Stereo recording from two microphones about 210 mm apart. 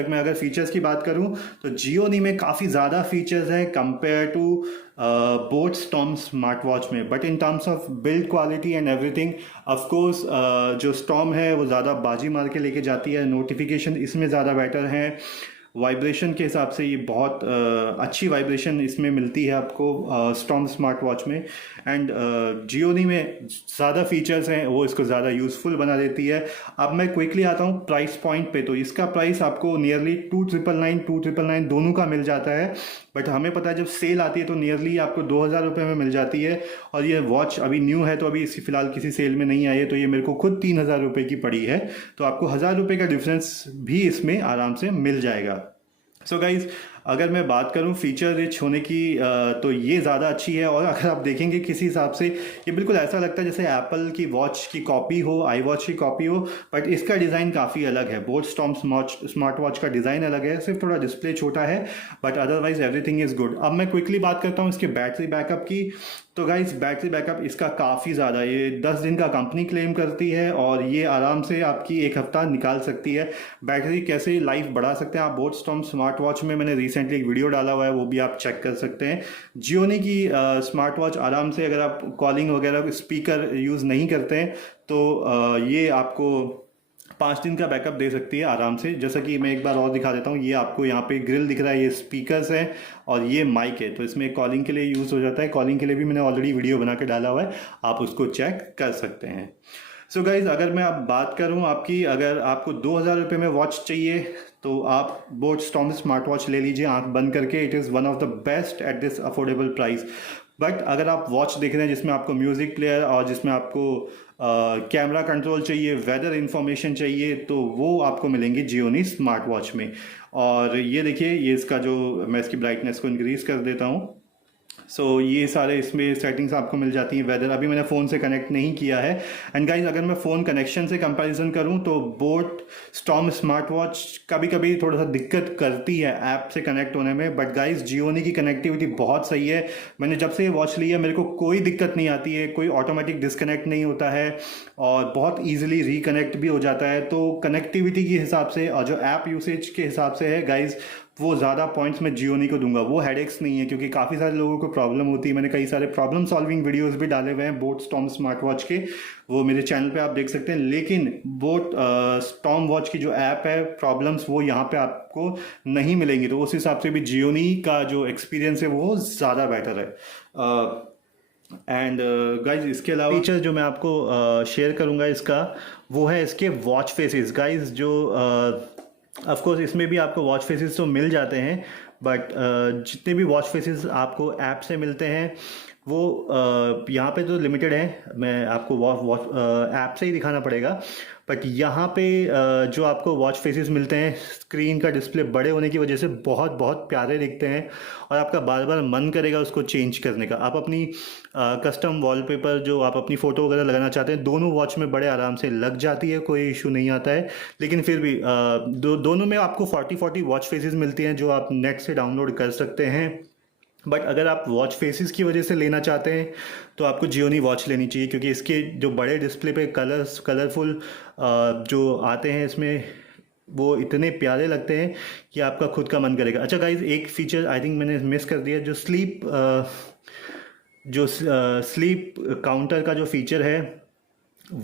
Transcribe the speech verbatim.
मैं अगर फीचर्स की बात करूं तो जियो नी में काफ़ी ज़्यादा फीचर्स हैं compare to boat storm smart watch में, but in terms of build quality and everything of course जो स्टॉर्म है वो ज़्यादा बाजी मार के लेके जाती है। नोटिफिकेशन इसमें ज़्यादा बेटर है, वाइब्रेशन के हिसाब से ये बहुत uh, अच्छी वाइब्रेशन इसमें मिलती है आपको स्टॉर्म स्मार्ट वॉच में। एंड जियो नी में ज़्यादा फीचर्स हैं वो इसको ज़्यादा यूज़फुल बना देती है। अब मैं क्विकली आता हूँ प्राइस पॉइंट पे, तो इसका प्राइस आपको nearly to triple nine to triple nine दोनों का मिल जाता है, बट हमें पता है जब सेल आती है तो नियरली आपको दो हज़ार रुपये में मिल जाती है। और ये वॉच अभी न्यू है तो अभी इसी फ़िलहाल किसी सेल में नहीं आई है, तो ये मेरे को खुद तीन हज़ार रुपये की पड़ी है, तो आपको हज़ार रुपये का डिफरेंस भी इसमें आराम से मिल जाएगा। सो so गाइज़, अगर मैं बात करूं फीचर रिच होने की तो ये ज़्यादा अच्छी है। और अगर आप देखेंगे किसी हिसाब से ये बिल्कुल ऐसा लगता है जैसे एप्पल की वॉच की कॉपी हो, आई वॉच की कॉपी हो, बट इसका डिज़ाइन काफ़ी अलग है। बोट स्टॉर्म स्मार्ट वॉच का डिज़ाइन अलग है, सिर्फ थोड़ा डिस्प्ले छोटा है, but otherwise everything is good. अब मैं क्विकली बात करता हूँ इसके बैटरी बैकअप की। तो गाइज बैटरी बैकअप इसका काफ़ी ज़्यादा, ये दस दिन का कंपनी क्लेम करती है और ये आराम से आपकी एक हफ्ता निकाल सकती है। बैटरी कैसे लाइफ बढ़ा सकते हैं आप बोट स्टॉर्म स्मार्ट वॉच में मैंने रिसेंटली एक वीडियो डाला हुआ है, वो भी आप चेक कर सकते हैं। जियो नी की स्मार्ट वॉच आराम से अगर आप कॉलिंग वगैरह स्पीकर यूज़ नहीं करते हैं तो आ, ये आपको पाँच दिन का बैकअप दे सकती है आराम से। जैसा कि मैं एक बार और दिखा देता हूँ, ये आपको यहाँ पे ग्रिल दिख रहा है, ये स्पीकर्स हैं और ये माइक है, तो इसमें कॉलिंग के लिए यूज़ हो जाता है। कॉलिंग के लिए भी मैंने ऑलरेडी वीडियो बना के डाला हुआ है, आप उसको चेक कर सकते हैं। सो so गाइज़, अगर मैं अब बात करूं आपकी, अगर आपको दो हज़ार रुपये में वॉच चाहिए तो आप बोट स्टॉर्म स्मार्ट वॉच ले लीजिए आंख बंद करके। It is one of the best at this affordable price. But अगर आप वॉच देख रहे हैं जिसमें आपको म्यूज़िक प्लेयर और जिसमें आपको कैमरा कंट्रोल चाहिए, वेदर इन्फॉर्मेशन चाहिए, तो वो आपको मिलेंगी जियो नी स्मार्ट वॉच में। और ये देखिए, ये इसका जो मैं इसकी ब्राइटनेस को इंक्रीज़ कर देता हूँ। सो so, ये सारे इसमें सेटिंग्स आपको मिल जाती हैं। वेदर अभी मैंने फ़ोन से कनेक्ट नहीं किया है। एंड गाइज, अगर मैं फ़ोन कनेक्शन से कंपैरिजन करूं तो बोट स्टॉर्म स्मार्ट वॉच कभी कभी थोड़ा सा दिक्कत करती है ऐप से कनेक्ट होने में, बट गाइज जियो नी की कनेक्टिविटी बहुत सही है। मैंने जब से ये वॉच ली है मेरे को कोई दिक्कत नहीं आती है, कोई ऑटोमेटिक डिस्कनेक्ट नहीं होता है और बहुत ईजिली रिकनेक्ट भी हो जाता है। तो कनेक्टिविटी के हिसाब से और जो ऐप यूसेज के हिसाब से है गाइज, वो ज़्यादा पॉइंट्स मैं जियो नी को दूंगा। वो हेडेक्स नहीं है, क्योंकि काफ़ी सारे लोगों को प्रॉब्लम होती है। मैंने कई सारे प्रॉब्लम सॉल्विंग वीडियोस भी डाले हुए हैं बोट स्टॉर्म स्मार्ट वॉच के, वो मेरे चैनल पे आप देख सकते हैं। लेकिन बोट स्टॉर्म वॉच की जो ऐप है, प्रॉब्लम्स वो यहाँ पे आपको नहीं मिलेंगी। तो उस हिसाब से भी जियो नी का जो एक्सपीरियंस है वो ज़्यादा बेटर है। एंड गाइज, इसके अलावा फीचर जो मैं आपको शेयर uh, करूँगा इसका, वो है इसके वॉच फेसेस। गाइज, जो uh, ऑफ कोर्स इसमें भी आपको वॉच फेसेस तो मिल जाते हैं, बट uh, जितने भी वॉच फेसेस आपको ऐप से मिलते हैं वो uh, यहाँ पे तो लिमिटेड है। मैं आपको वॉच वॉच ऐप से ही दिखाना पड़ेगा, बट यहाँ पे uh, जो आपको वॉच फेसेस मिलते हैं, स्क्रीन का डिस्प्ले बड़े होने की वजह से बहुत बहुत प्यारे दिखते हैं और आपका बार बार मन करेगा उसको चेंज करने का। आप अपनी कस्टम uh, वॉलपेपर जो आप अपनी फ़ोटो वगैरह लगाना चाहते हैं, दोनों वॉच में बड़े आराम से लग जाती है, कोई इशू नहीं आता है। लेकिन फिर भी uh, दो, दोनों में आपको फोर्टी फोर्टी वॉच फेसेस मिलती हैं जो आप नेट से डाउनलोड कर सकते हैं। बट अगर आप वॉच फेसेस की वजह से लेना चाहते हैं तो आपको जियो नी वॉच लेनी चाहिए, क्योंकि इसके जो बड़े डिस्प्ले पे कलर्स कलरफुल जो आते हैं इसमें, वो इतने प्यारे लगते हैं कि आपका खुद का मन करेगा। अच्छा गाइज, एक फीचर आई थिंक मैंने मिस कर दिया, जो स्लीप जो स्लीप काउंटर का जो फीचर है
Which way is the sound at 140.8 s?
40° right (ahead or behind).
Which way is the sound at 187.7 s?
65° right (ahead or behind).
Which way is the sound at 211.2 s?
60° right (ahead or behind).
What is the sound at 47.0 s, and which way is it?
Speech, 45° right (ahead or behind).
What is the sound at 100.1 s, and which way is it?
Speech, 50° right (ahead or behind).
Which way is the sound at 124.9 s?
40° right (ahead or behind).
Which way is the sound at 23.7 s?
45° right (ahead or behind).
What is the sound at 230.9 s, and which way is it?
Speech, 65° right (ahead or behind).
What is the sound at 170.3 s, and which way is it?
Speech, 35° right (ahead or behind).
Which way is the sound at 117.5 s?
40° right (ahead or behind).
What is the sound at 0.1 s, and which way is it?
A man's voice, 50° right (ahead or behind).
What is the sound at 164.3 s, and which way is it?
Speech, 40° right (ahead or behind).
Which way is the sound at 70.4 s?
40° right (ahead or behind).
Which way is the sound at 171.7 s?
40° right (ahead or behind).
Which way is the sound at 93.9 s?
40° right (ahead or behind).